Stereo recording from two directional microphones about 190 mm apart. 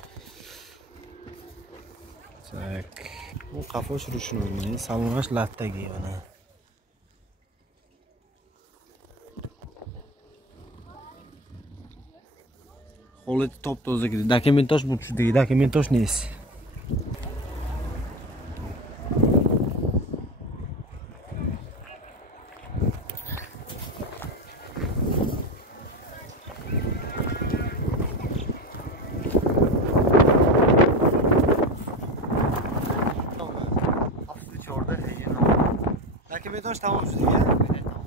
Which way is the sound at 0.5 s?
Centre (ahead or behind).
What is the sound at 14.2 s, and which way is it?
Speech, 30° left (ahead or behind).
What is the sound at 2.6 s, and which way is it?
Speech, 5° right (ahead or behind).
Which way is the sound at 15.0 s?
10° left (ahead or behind).